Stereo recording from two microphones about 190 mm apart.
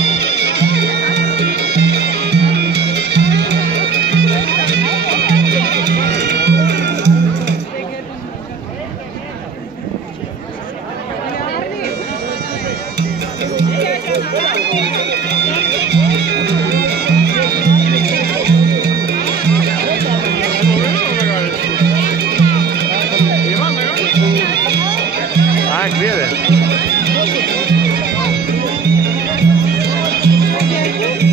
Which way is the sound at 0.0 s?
60° right (ahead or behind).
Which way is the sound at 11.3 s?
50° left (ahead or behind).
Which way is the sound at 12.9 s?
60° right (ahead or behind).